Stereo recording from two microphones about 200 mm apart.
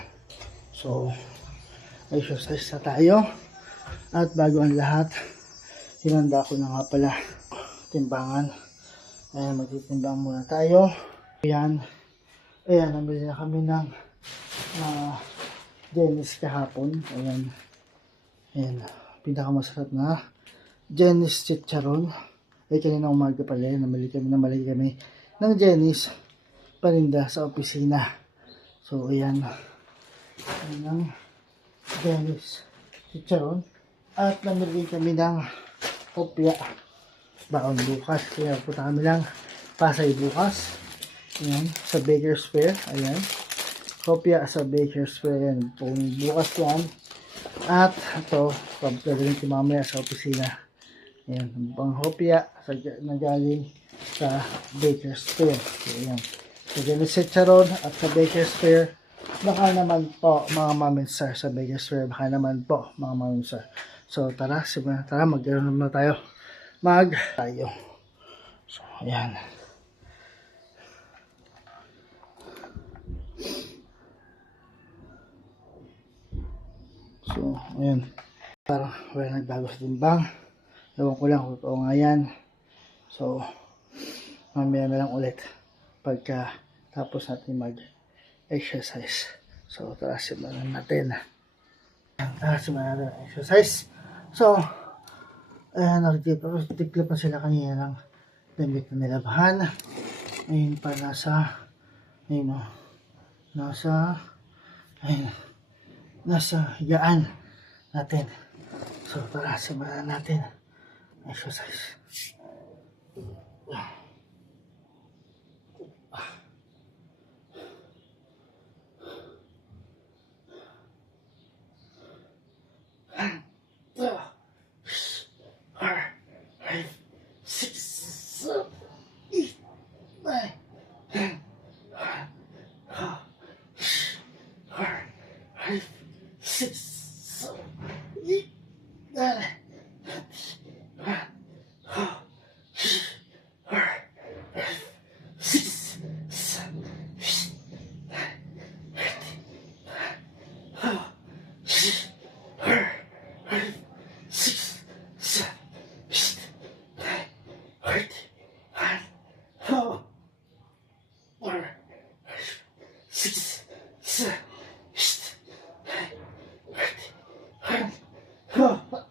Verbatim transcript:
So, exercise na tayo. At bago ang lahat, hinanda ko na nga pala timbangan. Ayan, magtitimbang muna tayo. Ayan, ayan, nabili na kami ng uh, Jenny's kahapon. Ayan, ayan, pinakamasarap na Jenny's chicharon. Ay, kanina umaga pala, namali kami, namali kami ng Jenny's paninda sa opisina. So, ayan, ayan ang Jenny's chicharon. At namili kami ng opya baon bukas. Kaya punta kami lang Pasay bukas. Ayan, sa Baker's Fair. Ayan, opya sa Baker's Fair. Ayan, bukas yan. At ito, pagdadaling ko mamaya sa opisina. Ayan, ang opya sa, nagaling sa Baker's Fair. So, ayan, sa Jenny's chicharon at sa Baker's Fair. Baka naman po mga Mom and Star sa Baker's Fair. Baka naman po mga Mom and Star. So tara, simula tara, mag-gano'n naman tayo. Mag tayo. So ayan. So ayan. Parang wala nagbago sa timbang. Ewan ko lang kung totoo nga yan. So mamaya na lang ulit pagka tapos natin mag-exercise. So tara, simulan natin. Tara, simulan natin exercise. So, ayan, nagtiklip na sila kanina ng damit na nilabahan. Ayun pa, nasa, ayun o, nasa, ayun, nasa higaan natin. So, tara, simulan natin exercise.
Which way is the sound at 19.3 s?
15° right (ahead or behind).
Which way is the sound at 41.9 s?
5° right (ahead or behind).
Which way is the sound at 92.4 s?
5° right (ahead or behind).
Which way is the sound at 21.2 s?
20° right (ahead or behind).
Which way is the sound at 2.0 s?
Centre (ahead or behind).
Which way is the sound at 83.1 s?
5° left (ahead or behind).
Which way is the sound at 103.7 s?
25° right (ahead or behind).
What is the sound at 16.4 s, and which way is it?
Speech, 10° left (ahead or behind).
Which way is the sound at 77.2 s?
5° left (ahead or behind).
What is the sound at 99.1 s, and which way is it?
Speech, 20° left (ahead or behind).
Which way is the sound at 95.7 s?
20° left (ahead or behind).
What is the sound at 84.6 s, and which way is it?
Speech, 5° left (ahead or behind).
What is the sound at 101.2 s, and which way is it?
Speech, 20° right (ahead or behind).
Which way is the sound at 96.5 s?
10° left (ahead or behind).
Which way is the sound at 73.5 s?
15° left (ahead or behind).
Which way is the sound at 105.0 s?
35° right (ahead or behind).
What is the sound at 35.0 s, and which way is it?
Speech, 5° right (ahead or behind).